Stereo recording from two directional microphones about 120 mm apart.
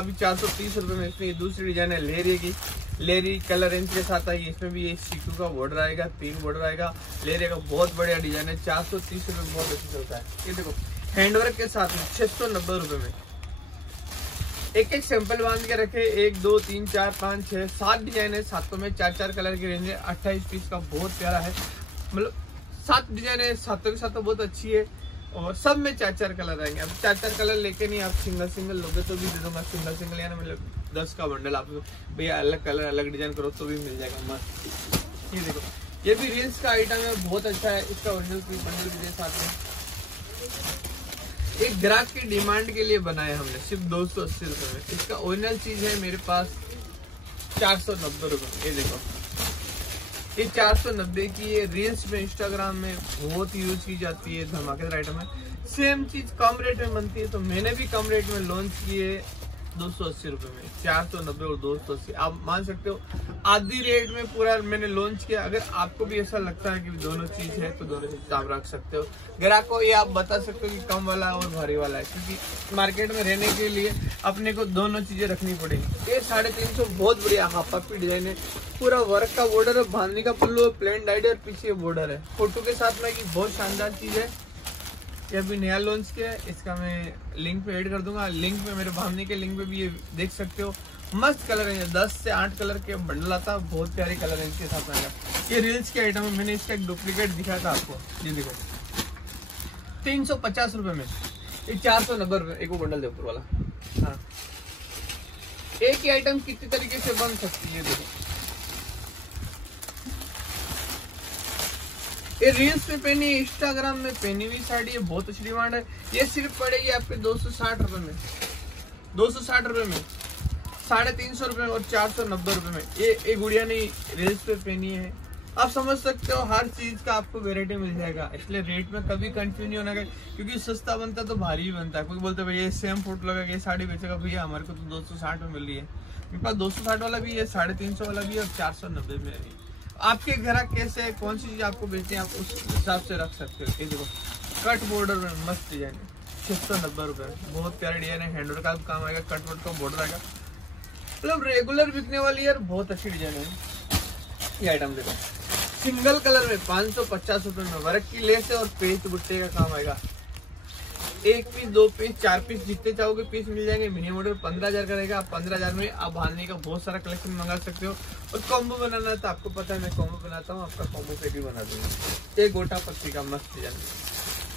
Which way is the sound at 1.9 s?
15° right (ahead or behind).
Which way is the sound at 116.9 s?
Centre (ahead or behind).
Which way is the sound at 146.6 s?
20° right (ahead or behind).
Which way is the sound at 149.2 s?
Centre (ahead or behind).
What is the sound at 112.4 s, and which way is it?
Speech, 5° right (ahead or behind).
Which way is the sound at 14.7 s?
10° right (ahead or behind).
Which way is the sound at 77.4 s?
35° right (ahead or behind).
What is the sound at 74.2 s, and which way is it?
Speech, centre (ahead or behind).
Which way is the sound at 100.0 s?
5° right (ahead or behind).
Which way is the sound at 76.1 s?
15° right (ahead or behind).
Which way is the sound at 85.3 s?
10° right (ahead or behind).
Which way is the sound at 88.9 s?
20° right (ahead or behind).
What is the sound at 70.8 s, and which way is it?
Speech, 25° right (ahead or behind).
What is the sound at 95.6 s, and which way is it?
Speech, 5° right (ahead or behind).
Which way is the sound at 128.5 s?
10° right (ahead or behind).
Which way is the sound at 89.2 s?
5° right (ahead or behind).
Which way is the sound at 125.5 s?
Centre (ahead or behind).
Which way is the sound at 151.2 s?
5° right (ahead or behind).